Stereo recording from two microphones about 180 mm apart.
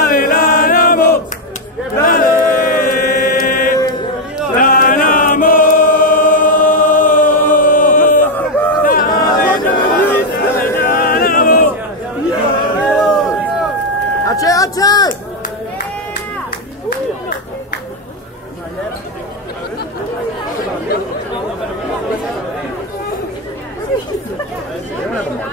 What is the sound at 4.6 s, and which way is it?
Choir, 50° left (ahead or behind).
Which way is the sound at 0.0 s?
50° left (ahead or behind).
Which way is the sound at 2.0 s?
55° left (ahead or behind).